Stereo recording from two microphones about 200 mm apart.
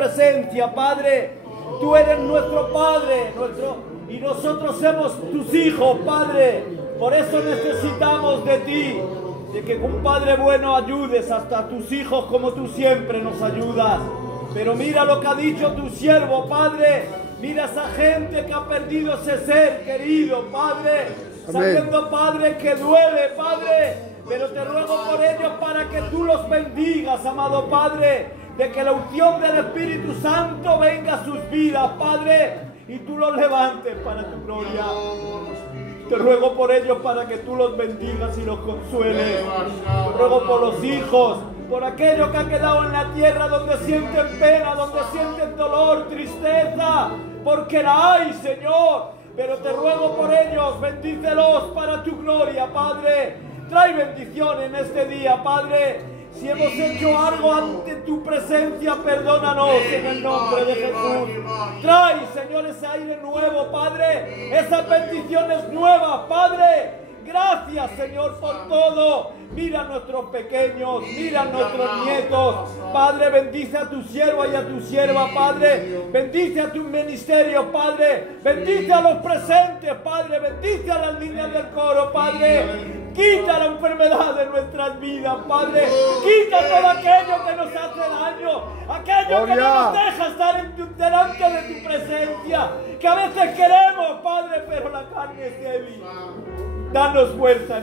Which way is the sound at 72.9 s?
40° right (ahead or behind).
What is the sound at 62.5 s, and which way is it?
A man's voice, 40° right (ahead or behind).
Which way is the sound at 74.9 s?
40° right (ahead or behind).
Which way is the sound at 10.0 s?
35° right (ahead or behind).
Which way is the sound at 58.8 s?
40° right (ahead or behind).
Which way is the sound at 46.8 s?
40° right (ahead or behind).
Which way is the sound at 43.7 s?
40° right (ahead or behind).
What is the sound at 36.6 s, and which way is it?
A man's voice, 40° right (ahead or behind).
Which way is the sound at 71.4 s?
35° right (ahead or behind).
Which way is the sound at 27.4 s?
40° right (ahead or behind).